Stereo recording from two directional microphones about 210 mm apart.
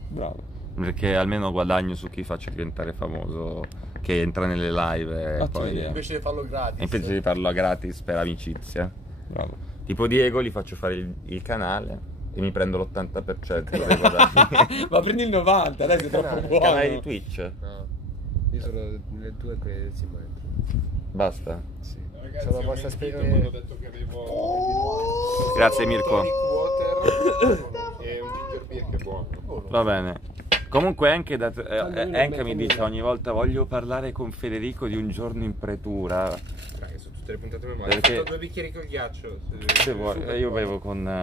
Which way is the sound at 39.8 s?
10° right (ahead or behind).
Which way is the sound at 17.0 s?
Centre (ahead or behind).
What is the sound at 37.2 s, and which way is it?
Speech, 60° right (ahead or behind).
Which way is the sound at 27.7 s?
15° left (ahead or behind).